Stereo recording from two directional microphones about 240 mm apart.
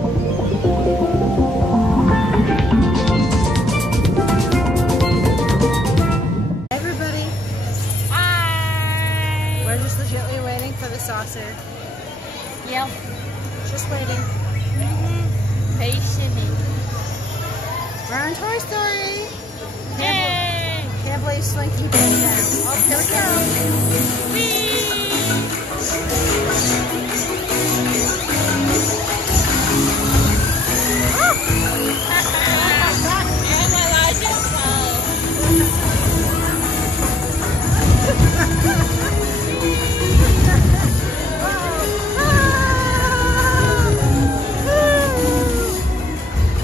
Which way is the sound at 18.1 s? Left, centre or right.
Centre.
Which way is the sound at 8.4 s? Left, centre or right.
Centre.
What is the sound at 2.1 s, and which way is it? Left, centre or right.
Music, centre.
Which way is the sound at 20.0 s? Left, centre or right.
Centre.